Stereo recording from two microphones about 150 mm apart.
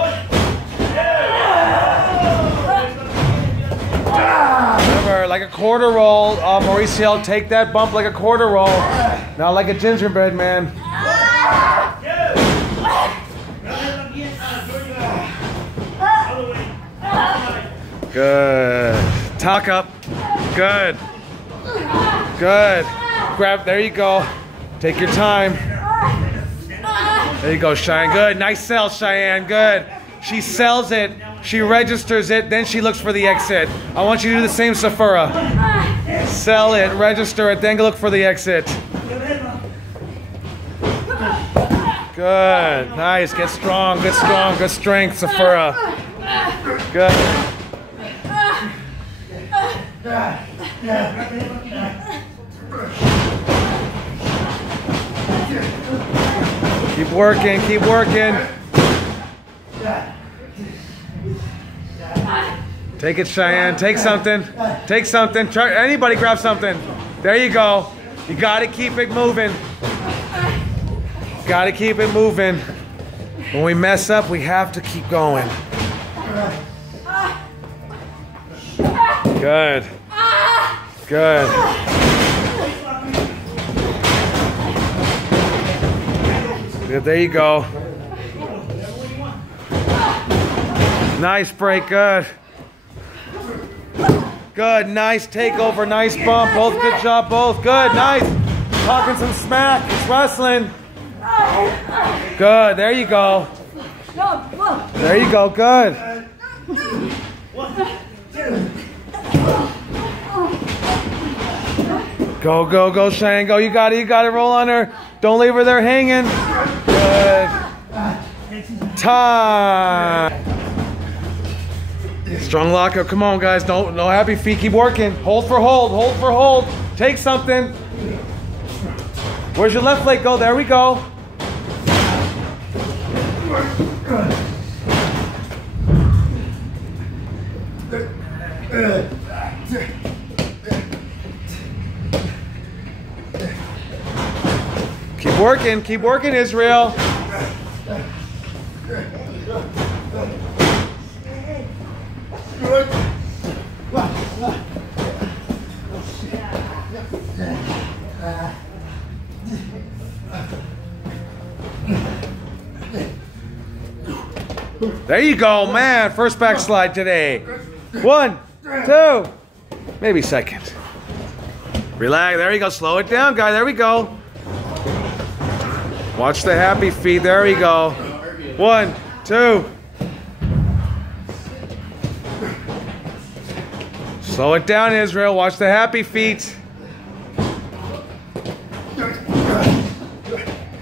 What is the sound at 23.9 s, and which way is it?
A man's voice, centre (ahead or behind).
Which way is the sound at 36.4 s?
Centre (ahead or behind).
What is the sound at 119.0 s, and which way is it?
A man's voice, centre (ahead or behind).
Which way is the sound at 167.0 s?
Centre (ahead or behind).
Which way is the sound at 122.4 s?
Centre (ahead or behind).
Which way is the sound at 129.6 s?
15° left (ahead or behind).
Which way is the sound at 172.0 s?
Centre (ahead or behind).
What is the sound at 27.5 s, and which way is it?
A man's voice, centre (ahead or behind).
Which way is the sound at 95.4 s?
Centre (ahead or behind).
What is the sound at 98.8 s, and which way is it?
Speech, 15° left (ahead or behind).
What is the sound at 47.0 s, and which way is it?
A man's voice, centre (ahead or behind).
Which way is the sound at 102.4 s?
10° left (ahead or behind).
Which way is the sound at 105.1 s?
15° left (ahead or behind).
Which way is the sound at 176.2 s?
Centre (ahead or behind).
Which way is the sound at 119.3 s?
Centre (ahead or behind).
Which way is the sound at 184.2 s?
5° left (ahead or behind).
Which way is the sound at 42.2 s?
Centre (ahead or behind).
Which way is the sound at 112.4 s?
10° left (ahead or behind).